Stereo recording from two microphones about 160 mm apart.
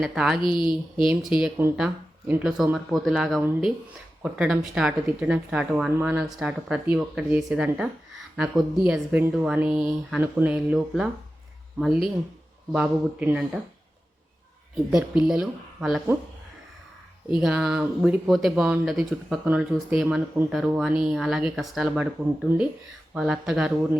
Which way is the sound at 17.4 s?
5° right (ahead or behind).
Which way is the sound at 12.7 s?
10° right (ahead or behind).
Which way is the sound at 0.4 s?
30° left (ahead or behind).